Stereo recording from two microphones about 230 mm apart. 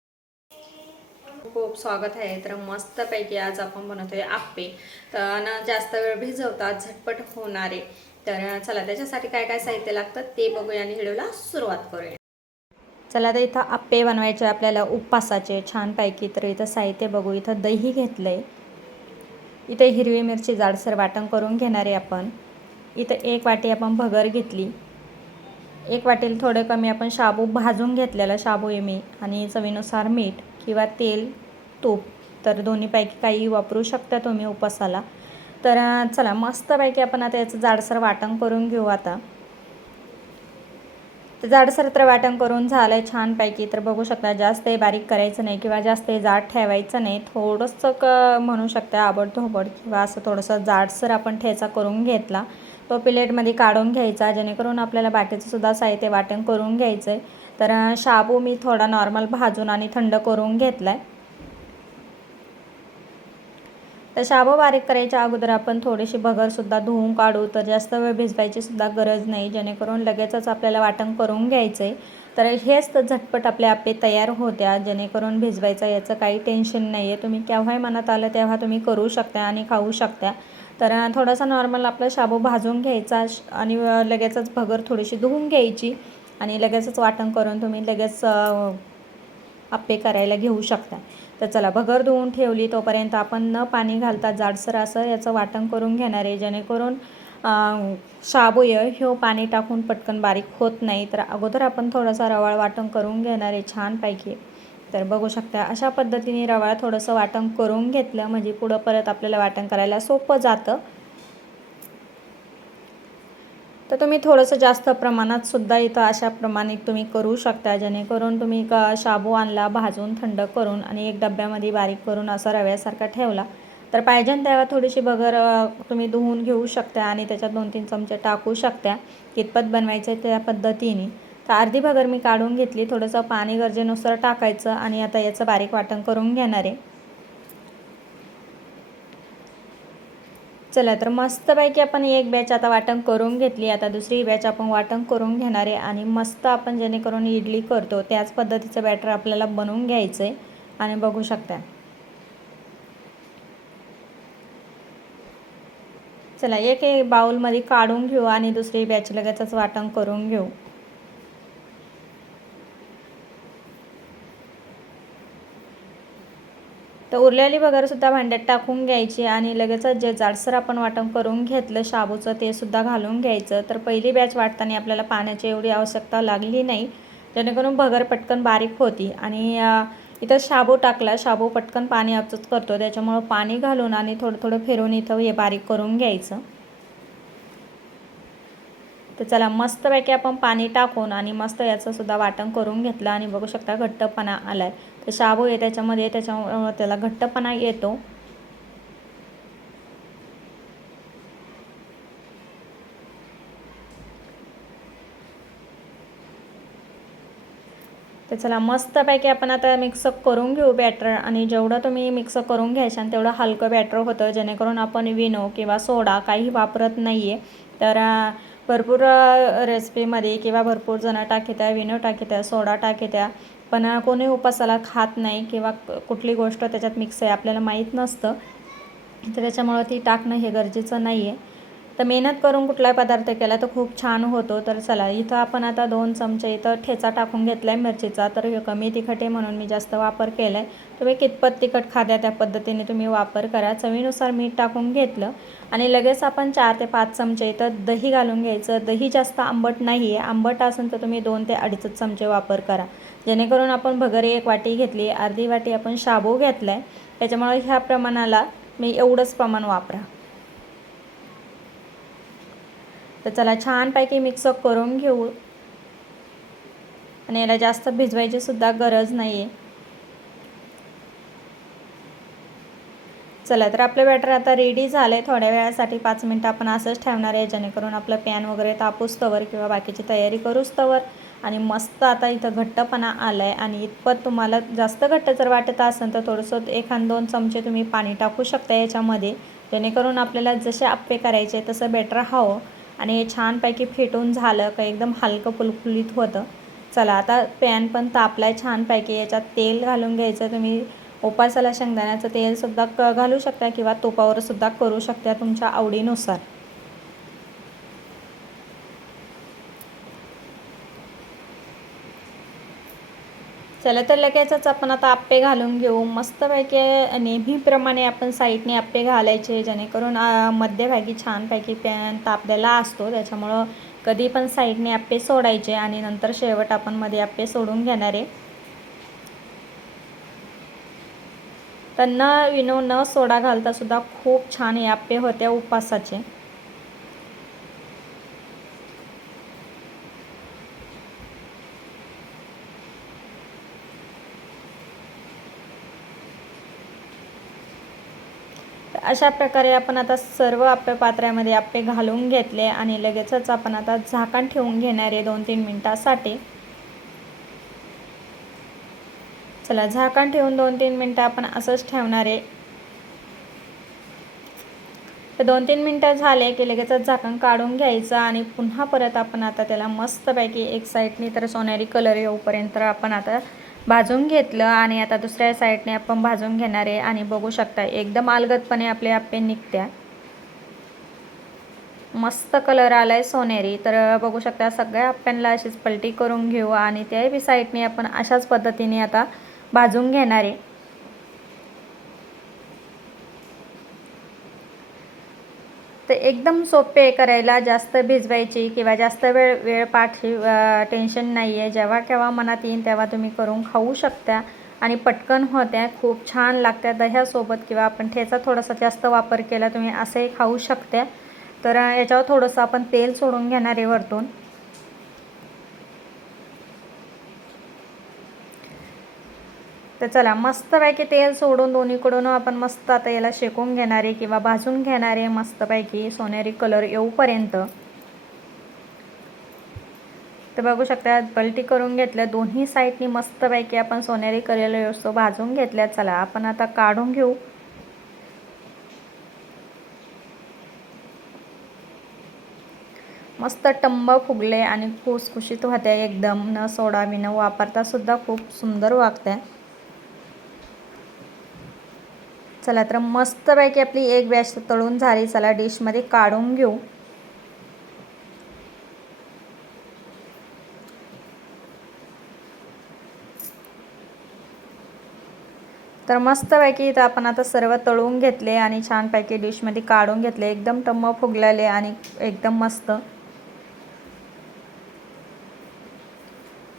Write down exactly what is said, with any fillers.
खूप स्वागत आहे. तर मस्तपैकी आज आपण बनवतोय आप्पे. तर जास्त वेळ भिजवतात, झटपट होणारे. तर चला त्याच्यासाठी काय काय साहित्य लागतं ते बघूया आणि व्हिडिओला सुरुवात करूया. चला तर इथं आप्पे बनवायचे आपल्याला उपवासाचे छानपैकी. तर इथं साहित्य बघू. इथं दही घेतलंय. इथे हिरवी मिरची जाडसर वाटण करून घेणार आहे आपण. इथं एक वाटी आपण भगर घेतली. एक वाटीला थोडं कमी आपण शाबू भाजून घेतलेला शाबू आहे मी. आणि चवीनुसार मीठ किंवा तेल तूप, तर दोन्हीपैकी काही वापरू शकता तुम्ही उपवासाला. तर चला मस्तपैकी आपण आता याचं जाडसर वाटण करून घेऊ. आता तर जाडसर तर वाटण करून झालं आहे छानपैकी. तर बघू शकता जास्त बारीक करायचं नाही किंवा जास्त जाड ठेवायचं नाही. थोडंसं क म्हणू शकता आबडधोबड किंवा असं थोडंसं जाडसर आपण ठेचा करून घेतला. तो प्लेटमध्ये काढून घ्यायचा, जेणेकरून आपल्याला बाकीचं सुद्धा साहित्य वाटण करून घ्यायचं आहे. तर शाबू मी थोडा नॉर्मल भाजून आणि थंड करून घेतला आहे. तर शाबू बारीक करायच्या अगोदर आपण थोडीशी भगरसुद्धा धुवून काढू. तर जास्त वेळ भिजवायची सुद्धा गरज नाही, जेणेकरून लगेचच आपल्याला वाटण करून घ्यायचं आहे. तर हेच तर झटपट आपले आप्पे तयार होत्या, जेणेकरून भिजवायचं याचं काही टेन्शन नाही आहे. तुम्ही केव्हाही मनात आलं तेव्हा तुम्ही करू शकता आणि खाऊ शकता. तर थोडासा नॉर्मल आपला शाबू भाजून घ्यायचा आणि लगेचच भगर थोडीशी धुवून घ्यायची आणि लगेचच वाटण करून तुम्ही लगेच आप्पे करायला घेऊ शकता. तर चला भगर धुवून ठेवली. तोपर्यंत आपण न पाणी घालता जाडसर असं याचं वाटण करून घेणार आहे, जेणेकरून शाबू ह्यो पाणी टाकून पटकन बारीक होत नाही. तर अगोदर आपण थोडासा रवाळ वाटण करून घेणार आहे छानपैकी. तर बघू शकता अशा पद्धतीने रवाळ थोडंसं वाटण करून घेतलं म्हणजे पुढं परत आपल्याला वाटण करायला सोपं जातं. तर तुम्ही थोडंसं जास्त प्रमाणात सुद्धा इथं अशा प्रमाणे तुम्ही करू शकता, जेणेकरून तुम्ही का शाबू आणला भाजून थंड करून आणि एक डब्यामध्ये बारीक करून असा रव्यासारखा ठेवला. तर पाहिजे तेव्हा थोडीशी भगर तुम्ही धुवून घेऊ शकता आणि त्याच्यात दोन तीन चमचे टाकू शकता. कितपत बनवायचं आहे त्या पद्धतीने. तर अर्धी भगर मी काढून घेतली. थोडंसं पाणी गरजेनुसार टाकायचं आणि आता याचं बारीक वाटण करून घेणार आहे. चला तर मस्तपैकी आपण एक बॅच आता वाटण करून घेतली. आता दुसरी बॅच आपण वाटण करून घेणार आहे आणि मस्त आपण जेणेकरून इडली करतो त्याच पद्धतीचं बॅटर आपल्याला बनवून घ्यायचं आहे. आणि बघू शकता चला एक एक बाउलमध्ये काढून घेऊ आणि दुसरी बॅच लगेचच वाटण करून घेऊ. तर उरलेली भगरसुद्धा भांड्यात टाकून घ्यायची आणि लगेचच जे जाडसर आपण वाटण करून घेतलं शाबूचं ते सुद्धा घालून घ्यायचं. तर पहिली बॅच वाटताना आपल्याला पाण्याची एवढी आवश्यकता लागली नाही, जेणेकरून भगर पटकन बारीक होती. आणि इथं शाबू टाकला, शाबू पटकन पाणी अपचत करतो, त्याच्यामुळं पाणी घालून आणि थोडं थोडं फिरवून इथं हे बारीक करून घ्यायचं. तर चला मस्तपैकी आपण पाणी टाकून आणि मस्त याचं सुद्धा वाटण करून घेतलं आणि बघू शकता घट्टपणा आला आहे. तर शाबू आहे त्याच्यामध्ये, त्याच्यामुळं त्याला घट्टपणा येतो. तर चला मस्तपैकी आपण आता मिक्सअप करून घेऊ बॅटर. आणि जेवढं तुम्ही मिक्सअप करून घ्यायचं तेवढं हलकं बॅटर होतं, जेणेकरून आपण विनो किंवा सोडा काही वापरत नाही आहे. तर भरपूर रेसिपीमध्ये किंवा भरपूर जणं टाकीत्या विनो टाकीत्या सोडा टाकीत्या, पण कोणी उपासाला खात नाही किंवा कुठली गोष्ट त्याच्यात मिक्स आहे आपल्याला माहीत नसतं. तर त्याच्यामुळं ती टाकणं हे गरजेचं नाही आहे. तर मेहनत करून कुठलाही पदार्थ केला तर खूप छान होतो. तर चला इथं आपण आता दोन चमचे इथं ठेचा टाकून घेतला आहे मिरचीचा. तर हे कमी तिखट आहे म्हणून मी जास्त वापर केला आहे. तुम्ही कितपत तिखट खाद्या त्या पद्धतीने तुम्ही वापर करा. चवीनुसार मीठ टाकून घेतलं आणि लगेच आपण चार ते पाच चमचे इथं दही घालून घ्यायचं. दही जास्त आंबट नाही आहे, आंबट असेल तर तुम्ही दोन ते अडीच चमचे वापर करा. जेणेकरून आपण भगरी एक वाटी घेतली, अर्धी वाटी आपण शाबू घेतला आहे, त्याच्यामुळे ह्या प्रमाणाला मी एवढंच प्रमाण वापरा. तर चला छानपैकी मिक्स करून घेऊ आणि याला जास्त भिजवायची सुद्धा गरज नाही आहे. चला तर आपलं बॅटर आता रेडी झालं आहे. थोड्या वेळासाठी पाच मिनटं आपण असंच ठेवणार आहे, जेणेकरून आपलं पॅन वगैरे तापूस्तवर किंवा बाकीची तयारी करूस्तवर. आणि मस्त आता इथं घट्टपणा आला आहे. आणि इतपत तुम्हाला जास्त घट्ट जर वाटत असेल तर थोडंसं एखाद दोन चमचे तुम्ही पाणी टाकू शकता याच्यामध्ये, जेणेकरून आपल्याला जसे आप्पे करायचे तसं बॅटर हवं. आणि हे छानपैकी फेटून झालं का एकदम हलकं फुलफुलीत होतं. चला आता पॅन पण तापला आहे छानपैकी. याच्यात तेल घालून घ्यायचं. तुम्ही उपासाला शेंगदाण्याचं तेलसुद्धा क घालू शकता किंवा तुपावरसुद्धा करू शकता तुमच्या आवडीनुसार. चला तर लगेचच आपण आता आप्पे घालून घेऊ. मस्तपैकी नेहमीप्रमाणे आपण साईडने आप्पे घालायचे, जेणेकरून मध्यभागी छानपैकी पॅन तापलेला असतो, त्याच्यामुळं कधी पण साईडने आप्पे सोडायचे आणि नंतर शेवट आपण मध्ये आप्पे सोडून घेणार आहे. तर न विनो न सोडा घालता सुद्धा खूप छान हे आप्पे होते उपवासाचे. अशा प्रकारे आपण आता सर्व आप्पे पात्रामध्ये आप्पे घालून घेतले आणि लगेचच आपण आता झाकण ठेवून घेणार आहे दोन तीन मिनिटांसाठी. चला झाकण ठेवून दोन तीन मिनटं आपण असंच ठेवणार आहे. तर दोन तीन मिनटं झाले की लगेचच झाकण काढून घ्यायचं आणि पुन्हा परत आपण आता त्याला मस्तपैकी एक साईडने तर सोनेरी कलर येऊपर्यंत आपण आता भाजून घेतलं आणि आता दुसऱ्या साईडने आपण भाजून घेणार आहे. आणि बघू शकता एकदम अलगदपणे आपले आप्पे निघत्या. मस्त कलर आला आहे सोनेरी. तर बघू शकता सगळ्या आप्प्यांना अशीच पलटी करून घेऊ आणि त्या बी साईडने आपण अशाच पद्धतीने आता भाजून घेणार आहे. तर एकदम सोपे करायला, जास्त भिजवायची किंवा जास्त वेळ वेळ पाठी टेन्शन नाही आहे. जेव्हा केव्हा मनात येईल तेव्हा तुम्ही करून खाऊ शकता आणि पटकन होत्या, खूप छान लागत्या दह्यासोबत किंवा आपण ठेचा थोडासा जास्त वापर केला तुम्ही असंही खाऊ शकता. तर याच्यावर थोडंसं आपण तेल सोडून घेणार आहे वरतून. तर चला मस्तपैकी तेल सोडून दोन्हीकडून आपण मस्त आता याला शेकून घेणार आहे किंवा भाजून घेणार आहे मस्तपैकी सोनेरी कलर येऊपर्यंत. तर बघू शकता पलटी करून घेतल्या दोन्ही साईडनी मस्तपैकी आपण सोनेरी कलर येऊस्तो भाजून घेतल्या. चला आपण आता काढून घेऊ. मस्त टंब फुगले आणि खुसखुशीत होत्या एकदम, न सोडा बी न वापरता सुद्धा खूप सुंदर वागत्या. चला तर मस्तपैकी आपली एक बॅच तळून झाली. चला डिशमध्ये काढून घेऊ. तर मस्तपैकी इथं आपण आता सर्व तळून घेतले आणि छानपैकी डिशमध्ये काढून घेतले. एकदम टम्म फुगलेले आणि एकदम मस्त.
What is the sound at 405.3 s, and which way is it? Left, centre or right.
A woman's voice, centre.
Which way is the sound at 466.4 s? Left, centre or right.
Centre.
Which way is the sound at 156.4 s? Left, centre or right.
Centre.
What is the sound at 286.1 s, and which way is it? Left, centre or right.
A woman's voice, centre.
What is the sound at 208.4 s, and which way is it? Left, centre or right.
Speech, centre.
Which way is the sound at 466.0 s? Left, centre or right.
Centre.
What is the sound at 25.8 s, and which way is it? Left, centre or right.
A woman's voice, centre.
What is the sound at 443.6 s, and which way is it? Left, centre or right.
A woman's voice, centre.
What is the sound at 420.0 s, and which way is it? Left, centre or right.
A woman's voice, centre.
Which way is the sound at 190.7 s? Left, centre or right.
Centre.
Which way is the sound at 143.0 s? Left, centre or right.
Centre.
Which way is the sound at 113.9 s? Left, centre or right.
Centre.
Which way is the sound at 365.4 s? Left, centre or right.
Centre.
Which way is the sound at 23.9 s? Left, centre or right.
Centre.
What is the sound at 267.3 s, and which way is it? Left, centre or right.
A woman's voice, centre.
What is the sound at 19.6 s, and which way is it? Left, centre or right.
A woman's voice, centre.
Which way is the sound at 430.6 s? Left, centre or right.
Centre.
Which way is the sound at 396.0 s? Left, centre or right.
Centre.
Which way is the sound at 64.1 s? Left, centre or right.
Centre.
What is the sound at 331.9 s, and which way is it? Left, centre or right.
A woman's voice, centre.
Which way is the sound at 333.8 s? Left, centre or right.
Centre.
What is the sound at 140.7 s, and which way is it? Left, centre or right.
A woman's voice, centre.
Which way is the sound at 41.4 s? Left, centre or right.
Centre.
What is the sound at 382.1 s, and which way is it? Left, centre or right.
A woman's voice, centre.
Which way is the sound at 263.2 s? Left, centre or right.
Centre.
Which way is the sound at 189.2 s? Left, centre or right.
Centre.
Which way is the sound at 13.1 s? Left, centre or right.
Centre.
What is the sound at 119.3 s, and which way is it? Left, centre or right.
A woman's voice, centre.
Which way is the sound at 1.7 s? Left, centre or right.
Centre.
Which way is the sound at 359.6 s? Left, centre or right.
Centre.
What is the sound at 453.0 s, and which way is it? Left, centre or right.
A woman's voice, centre.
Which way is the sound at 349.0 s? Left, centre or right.
Centre.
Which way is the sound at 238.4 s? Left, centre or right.
Centre.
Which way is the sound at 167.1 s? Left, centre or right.
Centre.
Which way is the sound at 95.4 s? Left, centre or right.
Centre.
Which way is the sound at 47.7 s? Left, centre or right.
Centre.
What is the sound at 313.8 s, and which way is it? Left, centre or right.
A woman's voice, centre.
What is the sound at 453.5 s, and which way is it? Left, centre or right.
A woman's voice, centre.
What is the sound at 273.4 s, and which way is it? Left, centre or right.
A woman's voice, centre.